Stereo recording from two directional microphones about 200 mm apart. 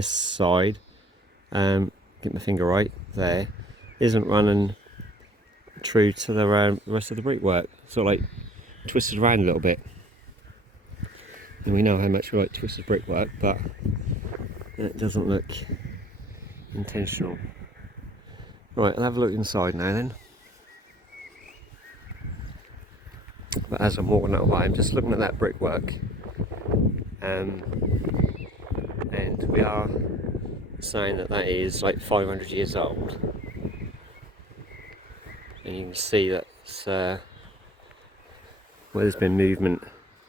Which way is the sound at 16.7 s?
10° right (ahead or behind).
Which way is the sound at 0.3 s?
25° right (ahead or behind).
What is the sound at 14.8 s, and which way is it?
Speech, 25° right (ahead or behind).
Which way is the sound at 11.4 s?
45° right (ahead or behind).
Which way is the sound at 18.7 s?
25° right (ahead or behind).